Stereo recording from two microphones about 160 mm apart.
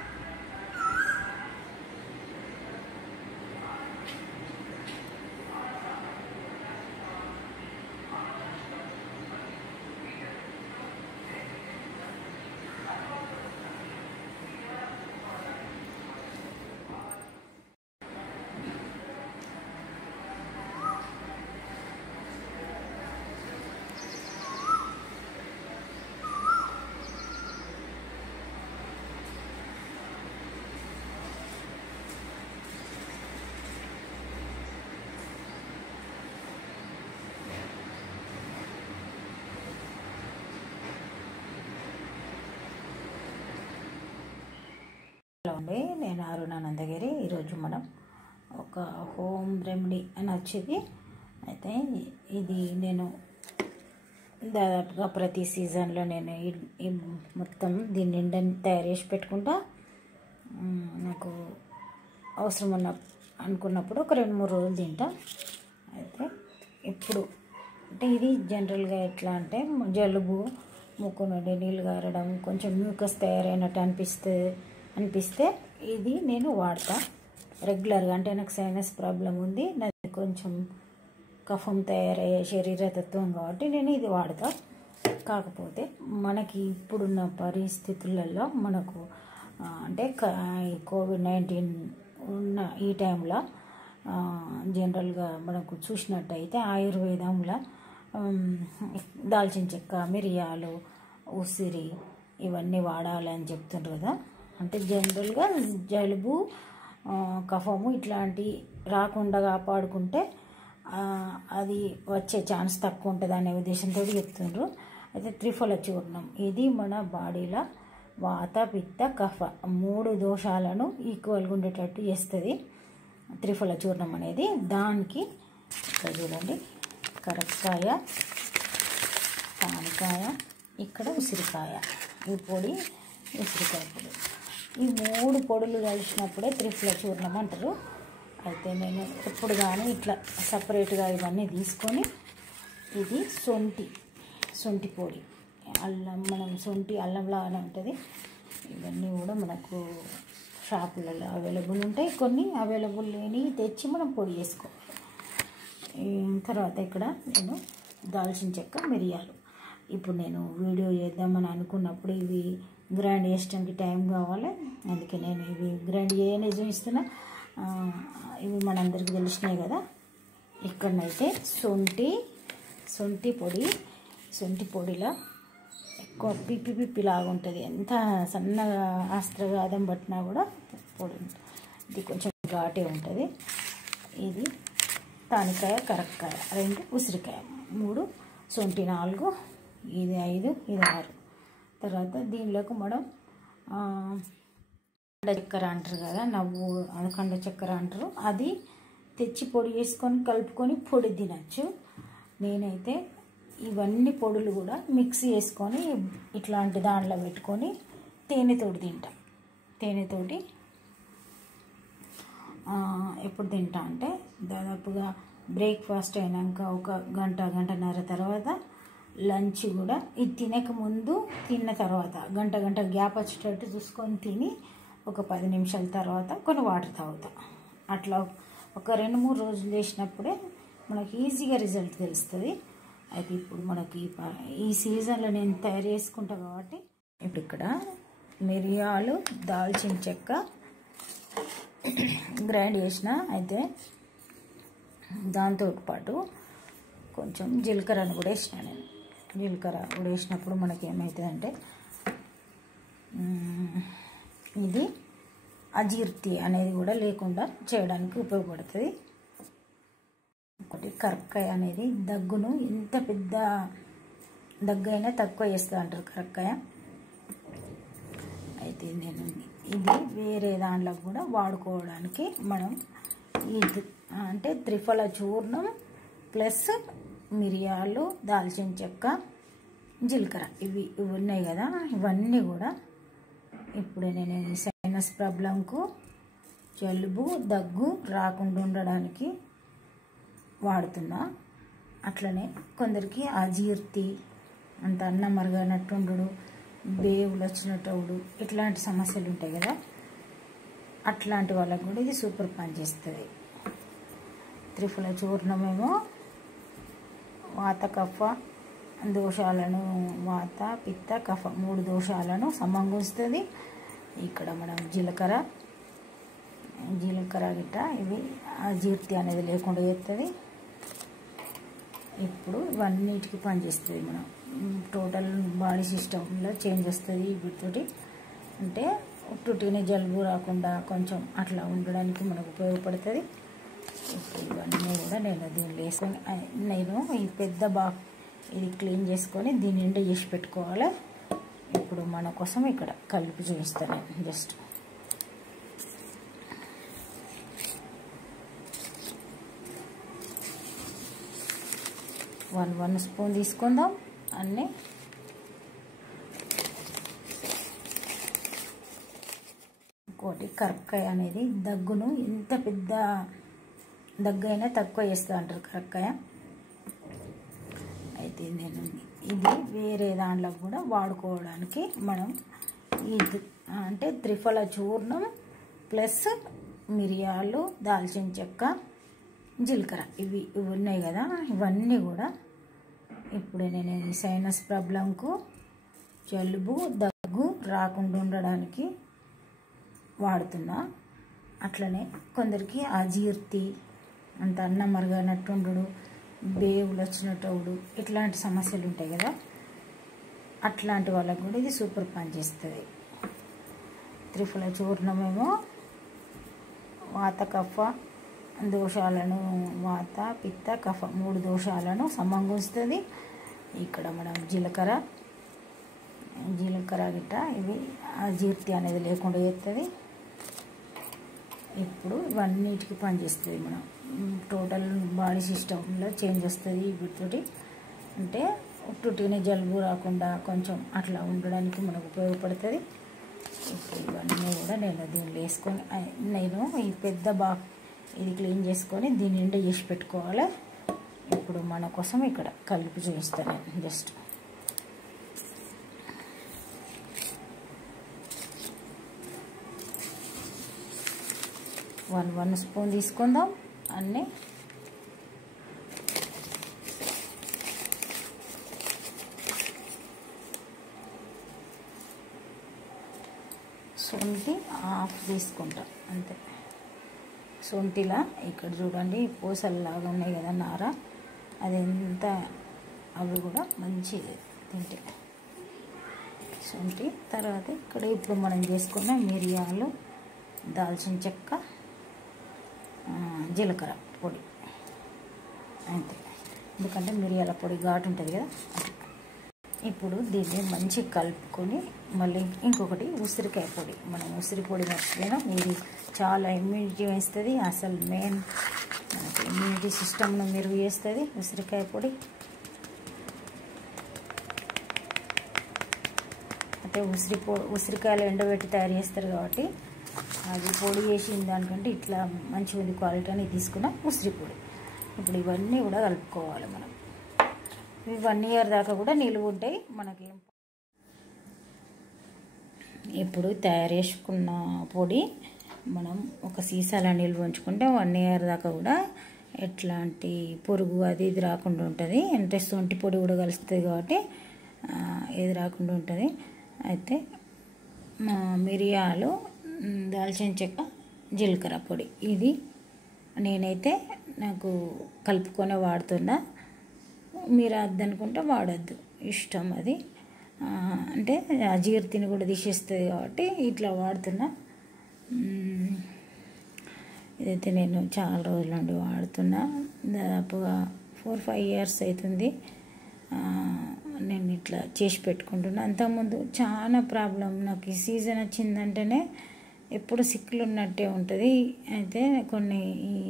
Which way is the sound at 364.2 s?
15° left (ahead or behind).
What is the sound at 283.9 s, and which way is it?
A woman's voice, 20° left (ahead or behind).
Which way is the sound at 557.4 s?
10° right (ahead or behind).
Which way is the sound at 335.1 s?
20° left (ahead or behind).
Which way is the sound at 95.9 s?
15° left (ahead or behind).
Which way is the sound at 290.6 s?
15° left (ahead or behind).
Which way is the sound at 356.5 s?
45° left (ahead or behind).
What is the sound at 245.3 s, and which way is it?
A woman's voice, 20° left (ahead or behind).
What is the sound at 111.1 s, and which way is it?
A woman's voice, 15° left (ahead or behind).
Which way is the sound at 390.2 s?
15° left (ahead or behind).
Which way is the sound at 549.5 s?
5° right (ahead or behind).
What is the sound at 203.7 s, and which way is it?
A woman's voice, 15° left (ahead or behind).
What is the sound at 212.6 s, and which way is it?
A woman's voice, 15° left (ahead or behind).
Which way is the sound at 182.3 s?
15° left (ahead or behind).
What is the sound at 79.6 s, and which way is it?
A woman's voice, 45° left (ahead or behind).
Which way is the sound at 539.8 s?
5° left (ahead or behind).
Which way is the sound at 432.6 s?
20° left (ahead or behind).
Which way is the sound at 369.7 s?
15° left (ahead or behind).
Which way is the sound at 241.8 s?
20° left (ahead or behind).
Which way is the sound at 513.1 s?
15° left (ahead or behind).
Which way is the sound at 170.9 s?
15° left (ahead or behind).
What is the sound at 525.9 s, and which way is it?
Speech, 15° right (ahead or behind).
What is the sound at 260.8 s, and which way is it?
A woman's voice, 15° left (ahead or behind).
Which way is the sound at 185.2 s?
15° left (ahead or behind).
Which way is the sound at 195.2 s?
Centre (ahead or behind).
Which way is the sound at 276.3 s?
20° left (ahead or behind).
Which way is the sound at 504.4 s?
5° left (ahead or behind).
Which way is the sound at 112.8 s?
15° left (ahead or behind).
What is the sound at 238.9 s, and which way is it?
A woman's voice, 20° left (ahead or behind).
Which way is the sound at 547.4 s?
5° right (ahead or behind).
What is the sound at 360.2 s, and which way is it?
A woman's voice, 15° left (ahead or behind).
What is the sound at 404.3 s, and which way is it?
A woman's voice, 20° left (ahead or behind).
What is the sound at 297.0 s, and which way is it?
A woman's voice, 20° left (ahead or behind).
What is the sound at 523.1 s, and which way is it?
Speech, 10° right (ahead or behind).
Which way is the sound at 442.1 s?
15° left (ahead or behind).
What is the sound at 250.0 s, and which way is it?
A woman's voice, 20° left (ahead or behind).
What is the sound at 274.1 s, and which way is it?
A woman's voice, 15° left (ahead or behind).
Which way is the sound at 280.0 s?
20° left (ahead or behind).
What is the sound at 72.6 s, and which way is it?
Speech, 10° left (ahead or behind).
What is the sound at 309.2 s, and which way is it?
A woman's voice, 20° left (ahead or behind).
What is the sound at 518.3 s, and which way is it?
A woman's voice, 15° left (ahead or behind).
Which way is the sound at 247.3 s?
20° left (ahead or behind).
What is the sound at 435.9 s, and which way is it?
A woman's voice, 20° left (ahead or behind).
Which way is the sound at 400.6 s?
20° left (ahead or behind).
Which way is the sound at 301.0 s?
15° left (ahead or behind).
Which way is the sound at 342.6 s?
20° left (ahead or behind).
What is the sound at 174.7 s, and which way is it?
A woman's voice, 10° left (ahead or behind).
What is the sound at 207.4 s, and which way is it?
A woman's voice, 15° left (ahead or behind).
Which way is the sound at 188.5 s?
10° left (ahead or behind).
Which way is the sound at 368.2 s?
15° left (ahead or behind).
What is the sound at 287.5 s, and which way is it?
A woman's voice, 20° left (ahead or behind).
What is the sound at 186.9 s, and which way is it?
A woman's voice, 10° left (ahead or behind).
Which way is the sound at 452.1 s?
20° left (ahead or behind).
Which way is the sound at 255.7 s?
20° left (ahead or behind).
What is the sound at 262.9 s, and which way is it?
A woman's voice, 20° left (ahead or behind).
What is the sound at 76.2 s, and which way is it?
Speech, 10° left (ahead or behind).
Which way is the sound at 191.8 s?
10° left (ahead or behind).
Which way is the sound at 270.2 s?
15° left (ahead or behind).